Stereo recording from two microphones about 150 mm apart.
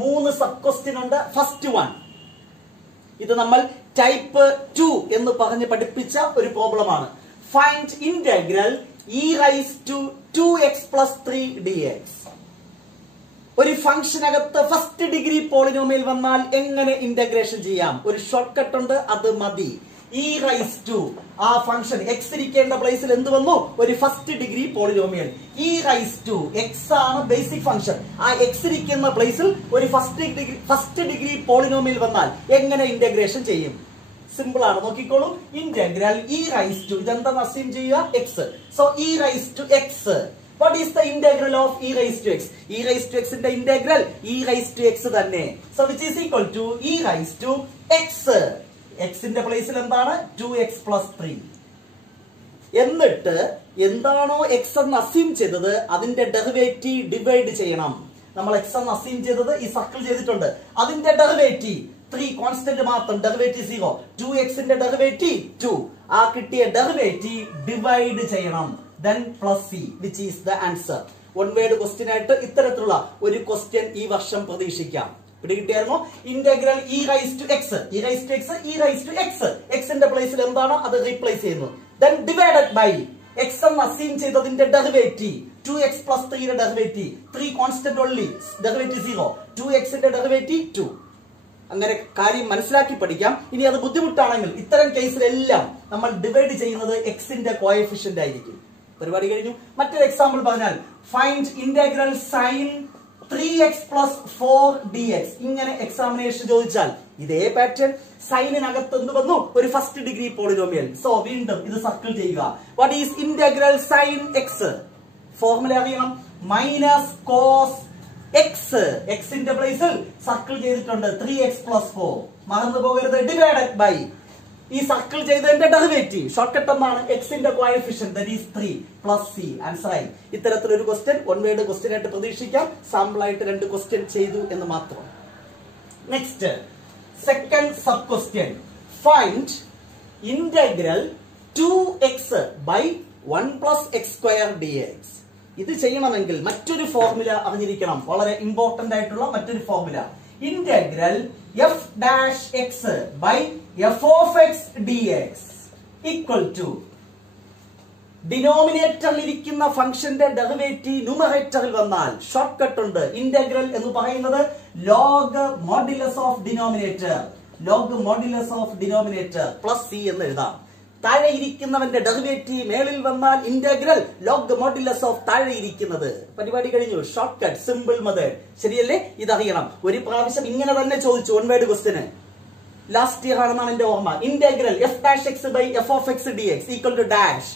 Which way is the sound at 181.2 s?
20° right (ahead or behind).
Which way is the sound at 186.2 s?
15° right (ahead or behind).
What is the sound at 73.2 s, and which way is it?
Speech, 35° right (ahead or behind).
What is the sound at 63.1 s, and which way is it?
Speech, 30° right (ahead or behind).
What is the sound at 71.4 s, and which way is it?
Speech, 35° right (ahead or behind).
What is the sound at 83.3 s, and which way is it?
A woman's voice, 10° right (ahead or behind).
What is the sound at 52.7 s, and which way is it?
Speech, 30° right (ahead or behind).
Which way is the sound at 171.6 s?
10° right (ahead or behind).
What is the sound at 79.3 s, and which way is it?
A woman's voice, 20° right (ahead or behind).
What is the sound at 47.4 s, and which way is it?
Speech, 25° right (ahead or behind).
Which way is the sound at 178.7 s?
Centre (ahead or behind).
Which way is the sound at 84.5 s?
25° right (ahead or behind).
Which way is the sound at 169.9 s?
15° right (ahead or behind).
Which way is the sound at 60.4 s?
25° right (ahead or behind).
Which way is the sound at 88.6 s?
25° right (ahead or behind).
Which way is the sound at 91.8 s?
30° right (ahead or behind).